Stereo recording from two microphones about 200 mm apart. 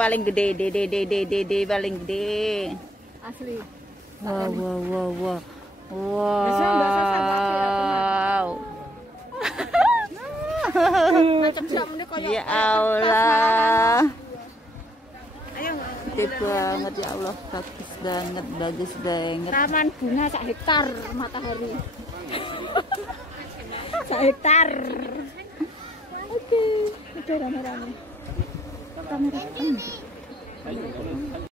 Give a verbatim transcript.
Paling gede, dede, dede, dede, paling gede. Asli. Wow, wow, wow, wow. Wow. Ya Allah. Gede banget ya Allah, bagus banget, bagus banget. Taman bunga sak hektar matahari. Sak hektar. Oke, udah rame-rame. Kamera.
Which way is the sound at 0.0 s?
5° left (ahead or behind).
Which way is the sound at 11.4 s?
20° left (ahead or behind).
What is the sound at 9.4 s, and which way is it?
Snicker, 5° right (ahead or behind).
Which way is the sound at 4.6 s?
Centre (ahead or behind).